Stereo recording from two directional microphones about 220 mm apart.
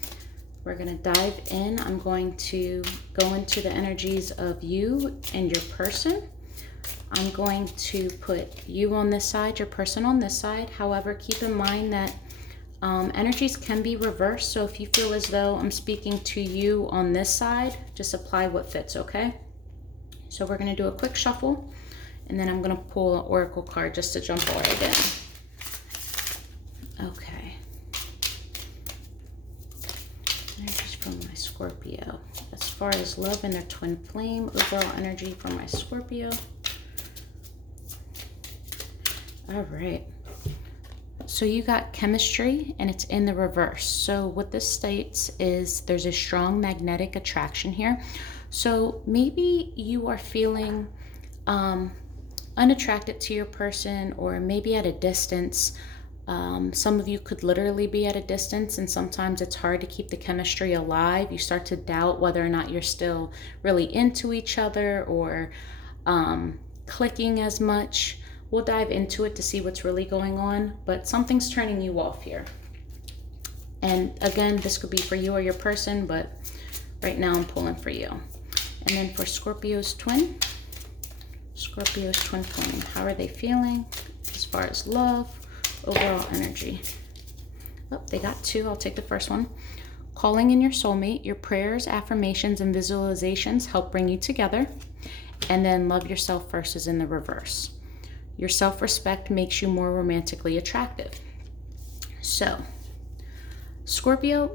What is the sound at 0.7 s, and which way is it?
Speech, 45° left (ahead or behind).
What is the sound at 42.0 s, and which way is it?
A woman's voice, 45° left (ahead or behind).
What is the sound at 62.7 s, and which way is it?
Speech, 45° left (ahead or behind).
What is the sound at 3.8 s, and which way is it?
Speech, 45° left (ahead or behind).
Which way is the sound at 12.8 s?
45° left (ahead or behind).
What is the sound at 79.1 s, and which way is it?
Speech, 45° left (ahead or behind).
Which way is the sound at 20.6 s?
45° left (ahead or behind).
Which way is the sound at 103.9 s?
45° left (ahead or behind).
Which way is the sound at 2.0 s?
45° left (ahead or behind).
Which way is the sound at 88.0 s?
40° left (ahead or behind).